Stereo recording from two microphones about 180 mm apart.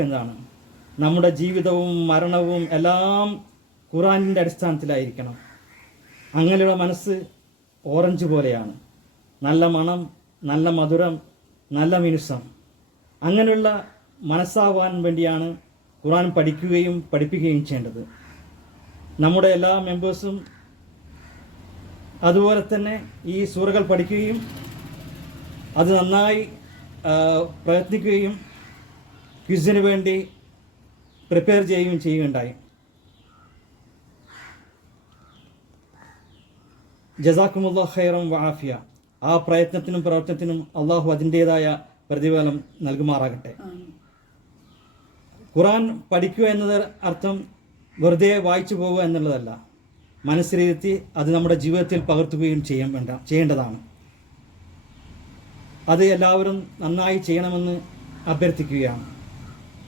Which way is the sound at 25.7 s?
65° right (ahead or behind).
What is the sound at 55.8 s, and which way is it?
A man's voice, 85° right.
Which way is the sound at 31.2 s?
90° right.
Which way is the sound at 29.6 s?
90° right.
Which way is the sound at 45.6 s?
90° right.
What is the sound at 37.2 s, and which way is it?
A man's voice, 80° right.